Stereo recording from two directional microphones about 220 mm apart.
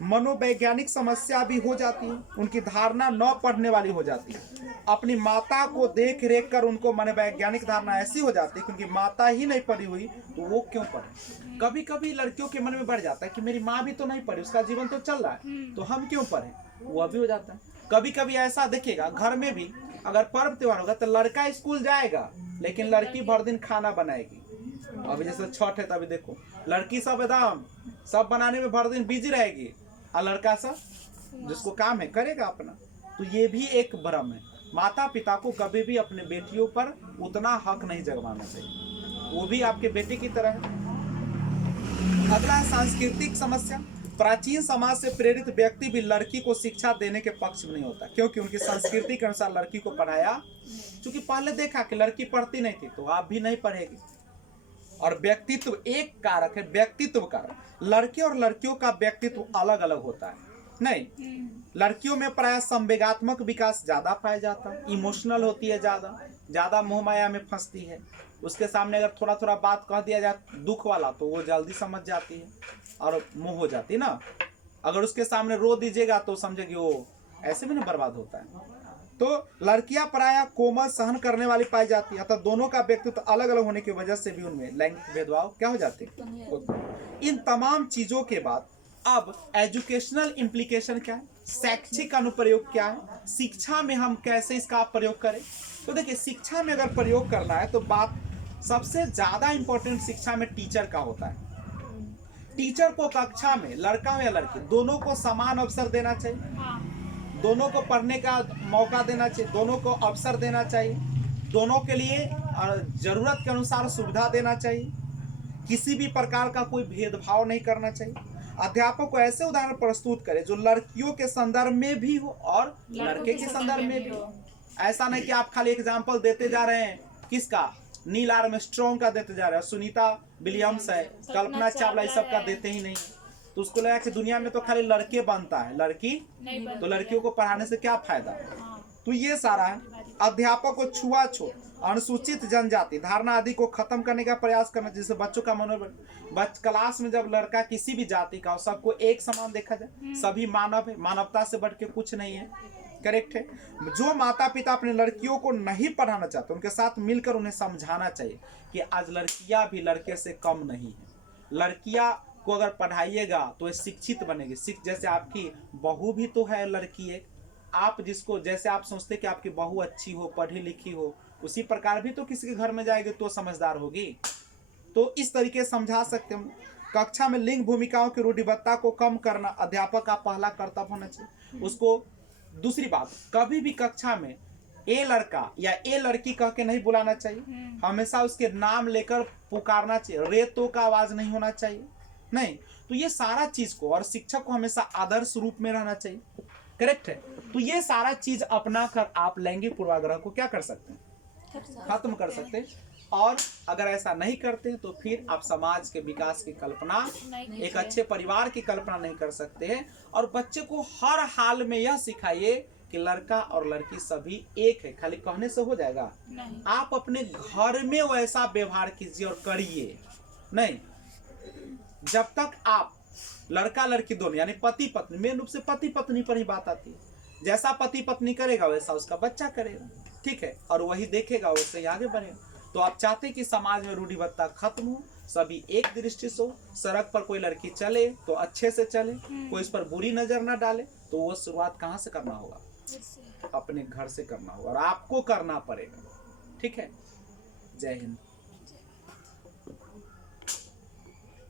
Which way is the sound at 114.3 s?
50° right (ahead or behind).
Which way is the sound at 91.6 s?
50° right (ahead or behind).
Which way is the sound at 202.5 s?
50° right (ahead or behind).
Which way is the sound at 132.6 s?
50° right (ahead or behind).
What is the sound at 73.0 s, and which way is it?
Speech, 50° right (ahead or behind).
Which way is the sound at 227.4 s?
50° right (ahead or behind).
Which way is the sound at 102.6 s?
50° right (ahead or behind).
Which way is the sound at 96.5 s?
50° right (ahead or behind).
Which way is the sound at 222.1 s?
50° right (ahead or behind).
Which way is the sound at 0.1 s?
50° right (ahead or behind).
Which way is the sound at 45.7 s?
50° right (ahead or behind).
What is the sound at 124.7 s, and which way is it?
Speech, 50° right (ahead or behind).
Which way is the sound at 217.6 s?
50° right (ahead or behind).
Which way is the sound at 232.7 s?
50° right (ahead or behind).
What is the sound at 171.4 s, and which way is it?
Speech, 50° right (ahead or behind).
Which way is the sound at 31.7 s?
50° right (ahead or behind).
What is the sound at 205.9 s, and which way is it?
Speech, 50° right (ahead or behind).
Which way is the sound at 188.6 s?
50° right (ahead or behind).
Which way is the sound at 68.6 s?
50° right (ahead or behind).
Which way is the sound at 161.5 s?
50° right (ahead or behind).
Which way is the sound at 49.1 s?
50° right (ahead or behind).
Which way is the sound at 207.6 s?
55° right (ahead or behind).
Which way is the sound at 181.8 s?
50° right (ahead or behind).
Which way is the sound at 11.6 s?
50° right (ahead or behind).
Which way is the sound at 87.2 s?
50° right (ahead or behind).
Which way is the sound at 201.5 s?
25° left (ahead or behind).